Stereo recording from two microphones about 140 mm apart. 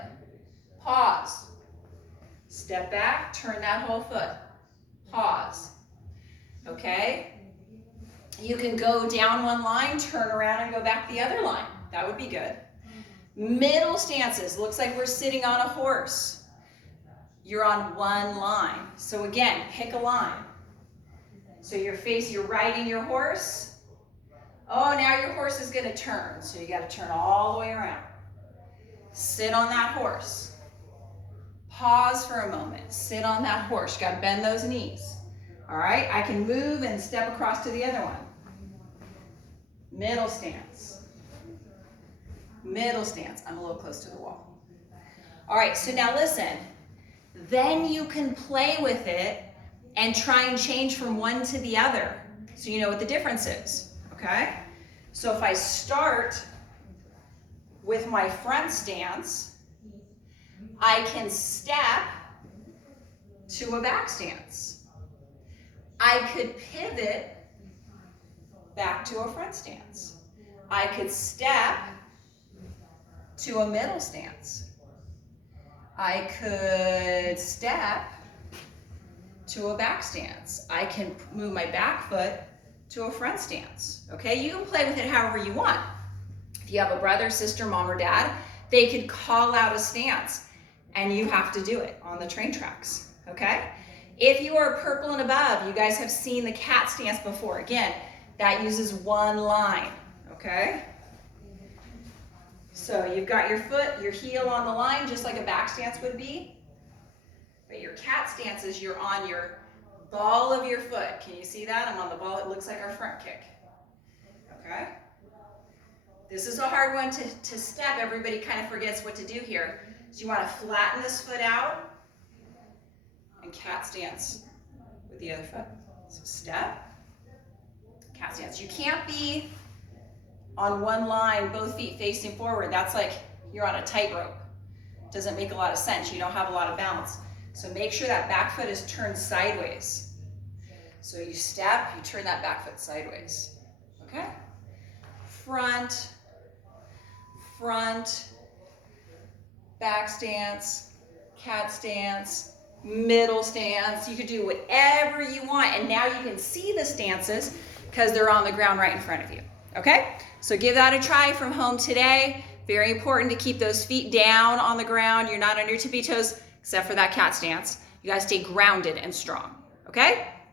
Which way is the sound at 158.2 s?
15° right (ahead or behind).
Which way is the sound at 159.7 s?
25° right (ahead or behind).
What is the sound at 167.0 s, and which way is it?
A woman's voice, 10° right (ahead or behind).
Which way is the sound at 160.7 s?
10° right (ahead or behind).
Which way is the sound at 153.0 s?
Centre (ahead or behind).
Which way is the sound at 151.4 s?
10° right (ahead or behind).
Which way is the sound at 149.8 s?
10° right (ahead or behind).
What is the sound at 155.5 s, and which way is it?
A woman's voice, 25° right (ahead or behind).